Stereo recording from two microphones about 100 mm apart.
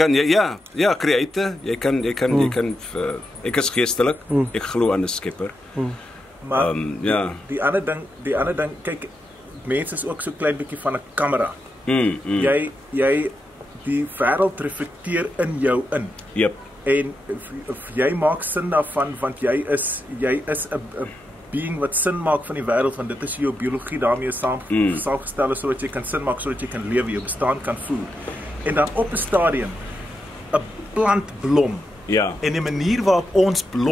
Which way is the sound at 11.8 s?
10° left (ahead or behind).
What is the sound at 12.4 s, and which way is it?
Speech, 15° right (ahead or behind).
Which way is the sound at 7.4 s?
20° right (ahead or behind).